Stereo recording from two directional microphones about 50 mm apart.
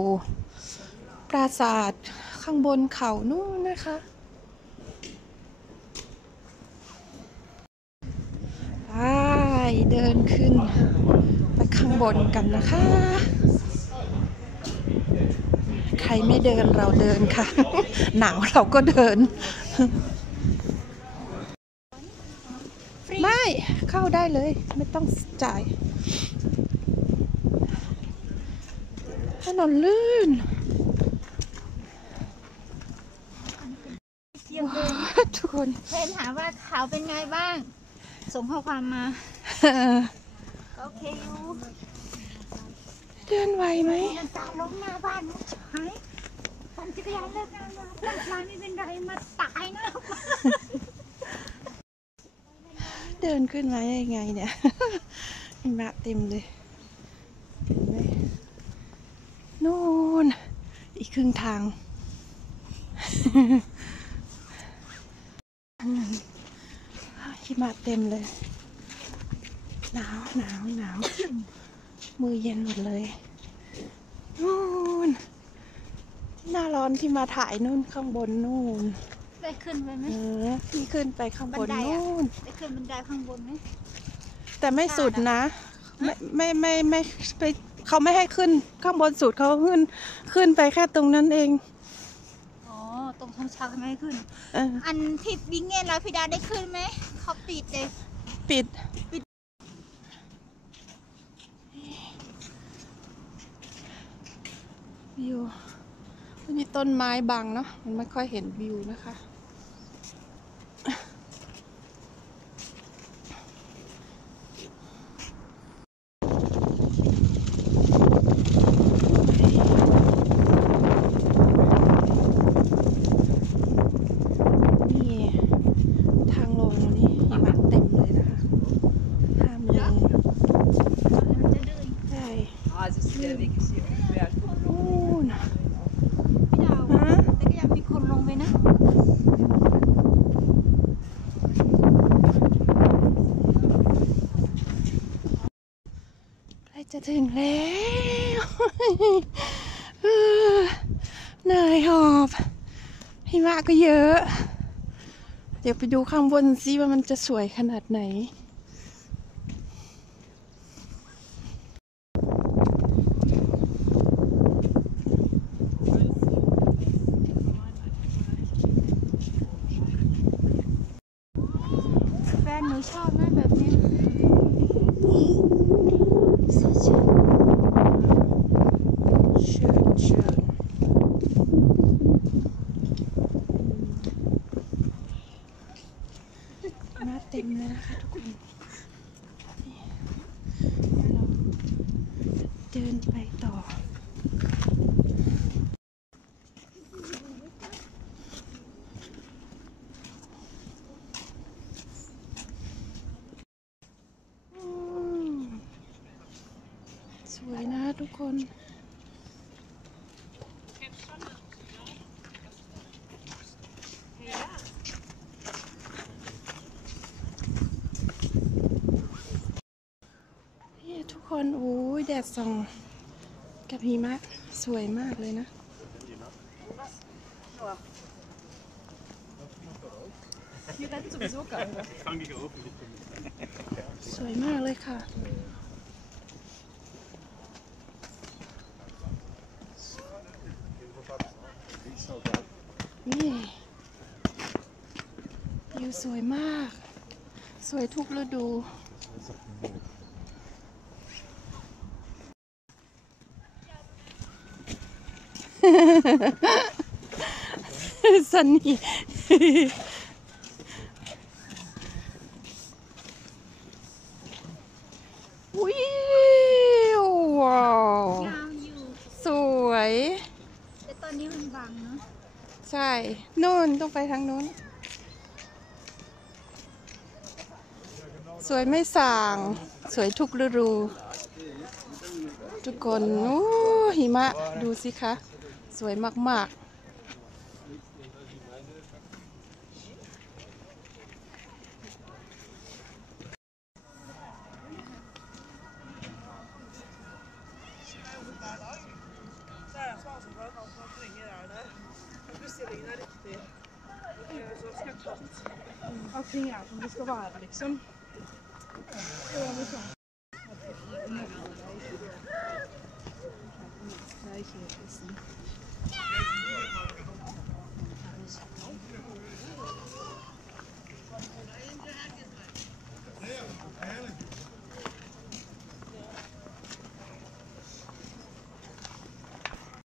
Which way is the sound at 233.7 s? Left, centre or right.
Centre.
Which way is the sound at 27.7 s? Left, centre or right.
Centre.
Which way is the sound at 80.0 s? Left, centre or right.
Left.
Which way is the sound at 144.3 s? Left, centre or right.
Left.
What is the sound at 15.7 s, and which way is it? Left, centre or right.
Speech, centre.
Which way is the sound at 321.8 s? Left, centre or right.
Centre.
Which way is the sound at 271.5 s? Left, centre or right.
Centre.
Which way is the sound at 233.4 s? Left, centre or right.
Left.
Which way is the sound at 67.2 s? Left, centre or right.
Centre.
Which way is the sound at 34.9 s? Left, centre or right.
Right.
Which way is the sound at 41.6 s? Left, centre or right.
Left.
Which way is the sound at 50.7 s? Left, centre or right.
Left.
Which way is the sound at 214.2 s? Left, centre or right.
Centre.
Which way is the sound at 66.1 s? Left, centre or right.
Left.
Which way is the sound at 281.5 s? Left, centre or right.
Centre.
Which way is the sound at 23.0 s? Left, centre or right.
Centre.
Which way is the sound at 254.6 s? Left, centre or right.
Centre.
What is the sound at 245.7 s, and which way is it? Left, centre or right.
Speech, centre.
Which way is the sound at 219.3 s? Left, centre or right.
Left.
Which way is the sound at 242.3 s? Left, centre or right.
Centre.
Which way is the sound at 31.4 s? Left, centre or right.
Left.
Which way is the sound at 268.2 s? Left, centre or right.
Centre.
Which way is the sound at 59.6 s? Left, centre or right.
Left.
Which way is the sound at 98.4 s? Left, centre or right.
Centre.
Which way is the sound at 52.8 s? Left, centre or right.
Centre.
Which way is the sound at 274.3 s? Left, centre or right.
Left.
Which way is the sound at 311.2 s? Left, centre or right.
Left.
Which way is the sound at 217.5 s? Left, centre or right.
Left.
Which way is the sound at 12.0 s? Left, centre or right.
Centre.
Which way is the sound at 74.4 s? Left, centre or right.
Centre.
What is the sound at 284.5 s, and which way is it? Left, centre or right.
Speech, left.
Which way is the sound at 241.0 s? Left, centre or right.
Centre.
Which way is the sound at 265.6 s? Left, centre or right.
Centre.